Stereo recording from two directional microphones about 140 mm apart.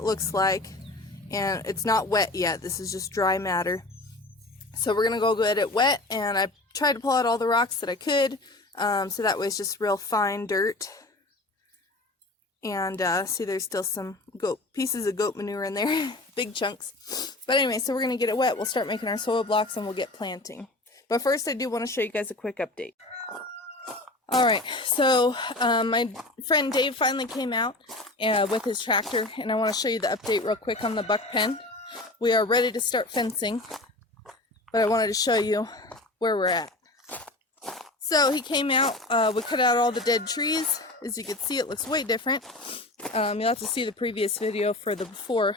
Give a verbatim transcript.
looks like. And it's not wet yet. This is just dry matter. So we're going to go get it wet, and I tried to pull out all the rocks that I could, um, so that way it's just real fine dirt. And uh, see, there's still some goat pieces of goat manure in there, big chunks. But anyway, so we're going to get it wet. We'll start making our soil blocks, and we'll get planting. But first, I do want to show you guys a quick update. Alright, so um, my friend Dave finally came out uh, with his tractor, and I want to show you the update real quick on the buck pen. We are ready to start fencing, but I wanted to show you where we're at. So he came out, uh, we cut out all the dead trees. As you can see, it looks way different. Um, you'll have to see the previous video for the before.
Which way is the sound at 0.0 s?
25° left (ahead or behind).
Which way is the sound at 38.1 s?
30° left (ahead or behind).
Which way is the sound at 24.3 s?
30° left (ahead or behind).